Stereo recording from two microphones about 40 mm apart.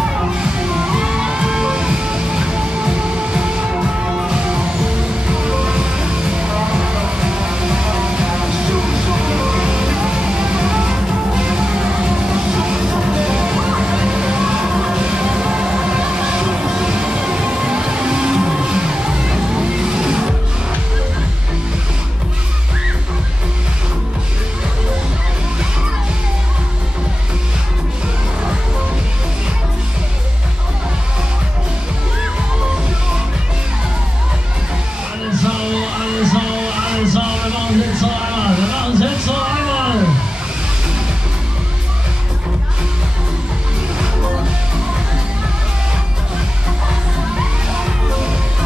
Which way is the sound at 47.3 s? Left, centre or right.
Right.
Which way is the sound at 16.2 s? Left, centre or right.
Right.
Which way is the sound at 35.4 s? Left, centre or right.
Right.